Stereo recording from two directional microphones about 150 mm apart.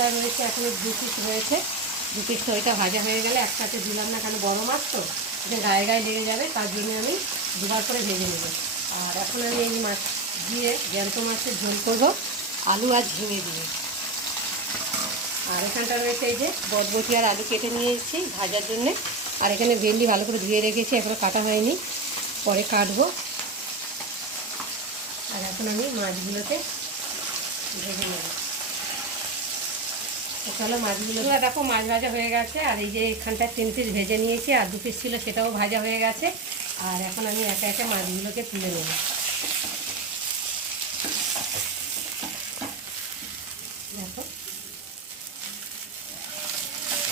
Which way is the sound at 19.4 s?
70° right (ahead or behind).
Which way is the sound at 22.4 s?
90° right.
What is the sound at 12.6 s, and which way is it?
Speech, 55° right (ahead or behind).